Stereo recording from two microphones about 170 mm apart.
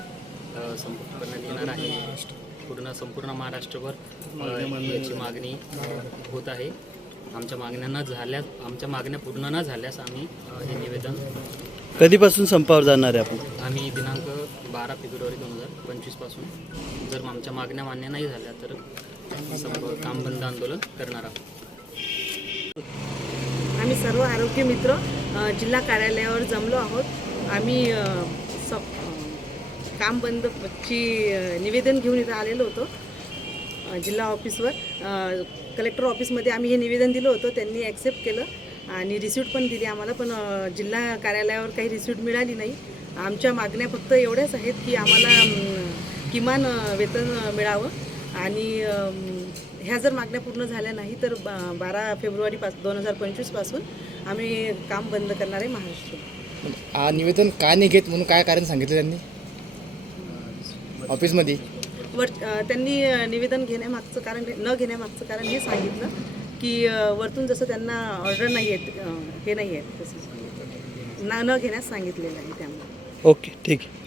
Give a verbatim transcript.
संपूर्ण करण्यात येणार आहे. पूर्ण संपूर्ण महाराष्ट्रभर याची मागणी होत आहे. आमच्या मागण्या न झाल्यास आमच्या मागण्या पूर्ण न झाल्यास आम्ही हे निवेदन. कधीपासून संपावर जाणार आहे आपण? आम्ही दिनांक बारा फेब्रुवारी दोन हजार पंचवीस पासून जर आमच्या मागण्या मान्य नाही झाल्या तर संप काम बंद आंदोलन करणार आहोत. आम्ही सर्व आरोग्य मित्र जिल्हा कार्यालयावर जमलो आहोत. आम्ही काम बंदची निवेदन घेऊन इथं आलेलो होतो जिल्हा ऑफिसवर. कलेक्टर ऑफिसमध्ये आम्ही हे निवेदन दिलं होतं. त्यांनी ॲक्सेप्ट केलं आणि रिसिप्ट पण दिली आम्हाला. पण जिल्हा कार्यालयावर काही रिसिप्ट मिळाली नाही. आमच्या मागण्या फक्त एवढ्याच आहेत की आम्हाला किमान वेतन मिळावं आणि ह्या जर मागण्या पूर्ण झाल्या नाही तर बा बारा फेब्रुवारी पास दोन हजार पंचवीसपासून आम्ही काम बंद करणार आहे महाराष्ट्र. निवेदन का नाही घेत म्हणून काय कारण सांगितलं त्यांनी ऑफिसमध्ये? वर त्यांनी निवेदन घेण्यामागचं कारण न घेण्यामागचं कारण हे सांगितलं की वरतून जसं त्यांना ऑर्डर नाही आहेत हे नाही आहेत तसं सांगितलं न न घेण्यास सांगितलेलं आहे त्यामुळे. ओके ठीक आहे.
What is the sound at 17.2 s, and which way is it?
A man's voice, centre (ahead or behind).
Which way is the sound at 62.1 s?
5° right (ahead or behind).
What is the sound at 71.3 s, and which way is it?
A woman's voice, 10° right (ahead or behind).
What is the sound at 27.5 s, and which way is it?
Speech, 5° right (ahead or behind).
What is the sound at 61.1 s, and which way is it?
Speech, 65° right (ahead or behind).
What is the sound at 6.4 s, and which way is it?
A man's voice, 5° right (ahead or behind).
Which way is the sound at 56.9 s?
60° right (ahead or behind).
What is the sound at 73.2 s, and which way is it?
Speech, 5° right (ahead or behind).